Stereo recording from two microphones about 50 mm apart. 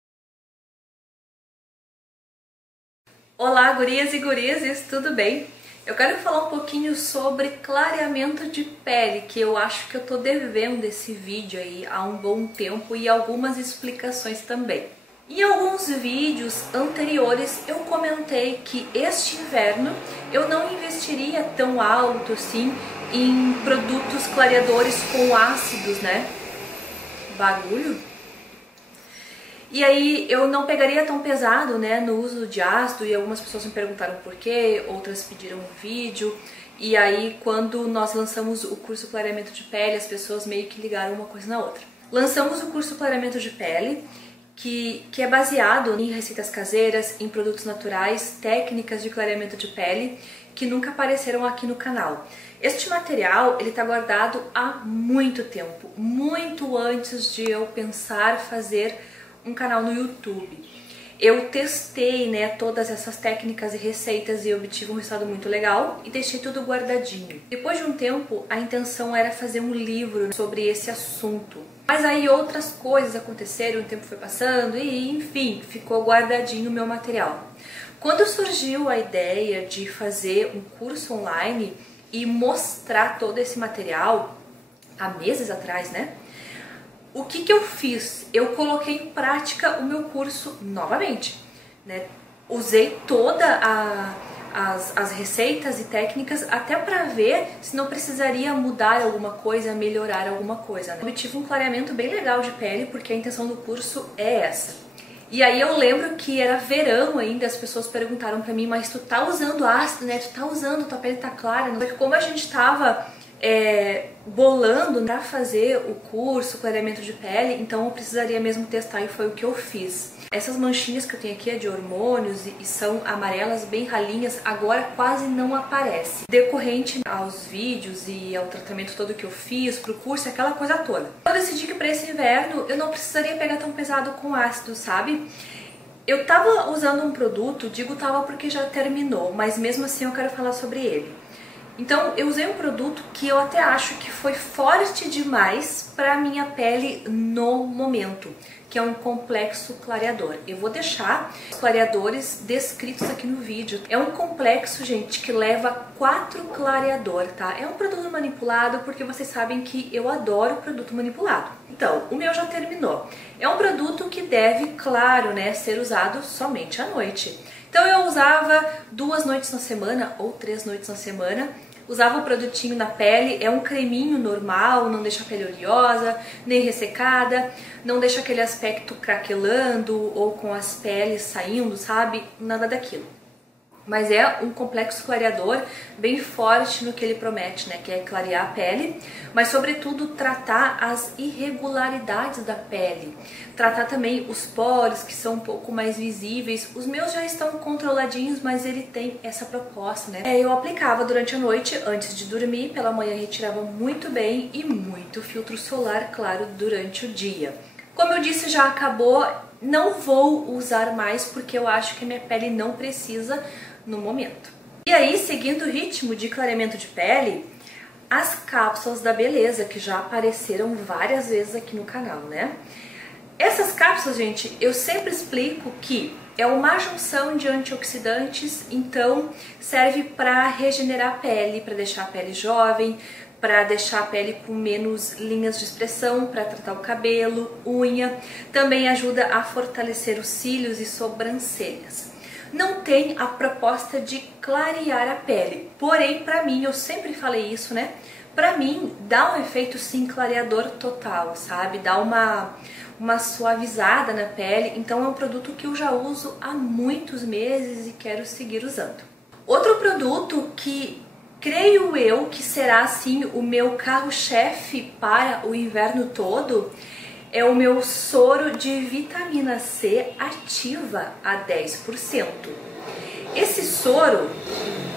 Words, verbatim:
Olá, gurias e gurizes, tudo bem? Eu quero falar um pouquinho sobre clareamento de pele, que eu acho que eu tô devendo esse vídeo aí há um bom tempo e algumas explicações também. Em alguns vídeos anteriores eu comentei que este inverno eu não investiria tão alto assim em produtos clareadores com ácidos, né? Bagulho. E aí eu não pegaria tão pesado, né, no uso de ácido, e algumas pessoas me perguntaram por quê, outras pediram um vídeo. E aí quando nós lançamos o curso Clareamento de Pele, as pessoas meio que ligaram uma coisa na outra. Lançamos o curso Clareamento de Pele, que, que é baseado em receitas caseiras, em produtos naturais, técnicas de clareamento de pele, que nunca apareceram aqui no canal. Este material ele está guardado há muito tempo, muito antes de eu pensar fazer um canal no YouTube. Eu testei, né, todas essas técnicas e receitas e obtive um resultado muito legal e deixei tudo guardadinho. Depois de um tempo, a intenção era fazer um livro sobre esse assunto. Mas aí outras coisas aconteceram, o tempo foi passando e, enfim, ficou guardadinho o meu material. Quando surgiu a ideia de fazer um curso online e mostrar todo esse material, há meses atrás, né? O que que eu fiz? Eu coloquei em prática o meu curso novamente, né? Usei todas as, as receitas e técnicas até para ver se não precisaria mudar alguma coisa, melhorar alguma coisa, né? Obtive um clareamento bem legal de pele porque a intenção do curso é essa. E aí eu lembro que era verão ainda, as pessoas perguntaram pra mim, mas tu tá usando ácido, né? Tu tá usando, tua pele tá clara. Porque como a gente tava É, bolando para fazer o curso clareamento de pele, então eu precisaria mesmo testar e foi o que eu fiz. Essas manchinhas que eu tenho aqui é de hormônios e, e são amarelas bem ralinhas, agora quase não aparece. Decorrente aos vídeos e ao tratamento todo que eu fiz pro curso, aquela coisa toda. Eu decidi que para esse inverno eu não precisaria pegar tão pesado com ácido, sabe? Eu tava usando um produto, digo tava porque já terminou, mas mesmo assim eu quero falar sobre ele. Então eu usei um produto que eu até acho que foi forte demais para minha pele no momento, que é um complexo clareador. Eu vou deixar os clareadores descritos aqui no vídeo. É um complexo, gente, que leva quatro clareadores, tá? É um produto manipulado porque vocês sabem que eu adoro produto manipulado. Então, o meu já terminou. É um produto que deve, claro, né, ser usado somente à noite. Então eu usava duas noites na semana ou três noites na semana, usava o produtinho na pele, é um creminho normal, não deixa a pele oleosa, nem ressecada, não deixa aquele aspecto craquelando ou com as peles saindo, sabe? Nada daquilo. Mas é um complexo clareador bem forte no que ele promete, né? Que é clarear a pele, mas sobretudo tratar as irregularidades da pele. Tratar também os poros que são um pouco mais visíveis. Os meus já estão controladinhos, mas ele tem essa proposta, né? Eu aplicava durante a noite antes de dormir, pela manhã retirava muito bem e muito filtro solar, claro, durante o dia. Como eu disse, já acabou, não vou usar mais porque eu acho que a minha pele não precisa no momento. E aí, seguindo o ritmo de clareamento de pele, as cápsulas da beleza, que já apareceram várias vezes aqui no canal, né? Essas cápsulas, gente, eu sempre explico que é uma junção de antioxidantes, então serve para regenerar a pele, para deixar a pele jovem, para deixar a pele com menos linhas de expressão, para tratar o cabelo, unha. Também ajuda a fortalecer os cílios e sobrancelhas. Não tem a proposta de clarear a pele, porém, para mim, eu sempre falei isso, né? Para mim, dá um efeito, sim, clareador total, sabe? Dá uma, uma suavizada na pele, então é um produto que eu já uso há muitos meses e quero seguir usando. Outro produto que creio eu que será, assim, o meu carro-chefe para o inverno todo é o meu soro de vitamina C ativa a dez por cento. Esse soro,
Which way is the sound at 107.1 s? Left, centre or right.
Centre.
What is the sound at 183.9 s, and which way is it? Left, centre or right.
Speech, centre.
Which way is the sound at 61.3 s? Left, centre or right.
Centre.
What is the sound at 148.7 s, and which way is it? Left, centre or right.
A woman's voice, centre.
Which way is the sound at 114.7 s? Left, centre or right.
Centre.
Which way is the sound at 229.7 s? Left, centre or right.
Centre.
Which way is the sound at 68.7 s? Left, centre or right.
Centre.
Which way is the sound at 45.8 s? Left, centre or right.
Centre.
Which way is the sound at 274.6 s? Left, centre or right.
Centre.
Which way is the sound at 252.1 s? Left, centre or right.
Centre.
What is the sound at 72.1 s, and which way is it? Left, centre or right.
A woman's voice, centre.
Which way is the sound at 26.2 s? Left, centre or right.
Centre.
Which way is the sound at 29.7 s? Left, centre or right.
Centre.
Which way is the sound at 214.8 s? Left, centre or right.
Centre.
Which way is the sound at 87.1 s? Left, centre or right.
Centre.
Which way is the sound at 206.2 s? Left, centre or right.
Centre.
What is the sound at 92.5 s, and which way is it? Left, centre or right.
A woman's voice, centre.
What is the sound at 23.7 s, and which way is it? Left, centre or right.
A woman's voice, centre.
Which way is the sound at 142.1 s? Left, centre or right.
Centre.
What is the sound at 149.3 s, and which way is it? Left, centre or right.
A woman's voice, centre.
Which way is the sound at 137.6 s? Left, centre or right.
Centre.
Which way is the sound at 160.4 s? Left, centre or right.
Centre.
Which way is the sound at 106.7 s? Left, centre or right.
Centre.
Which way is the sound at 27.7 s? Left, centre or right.
Centre.